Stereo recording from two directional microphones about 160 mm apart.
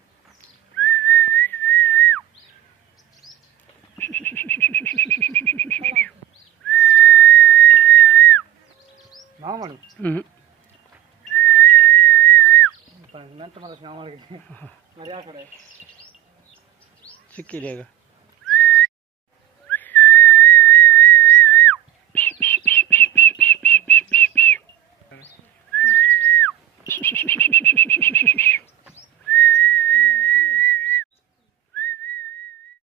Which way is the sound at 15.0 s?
35° right (ahead or behind).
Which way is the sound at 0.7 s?
10° left (ahead or behind).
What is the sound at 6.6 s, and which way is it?
Whistling, 5° left (ahead or behind).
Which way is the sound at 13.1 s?
35° right (ahead or behind).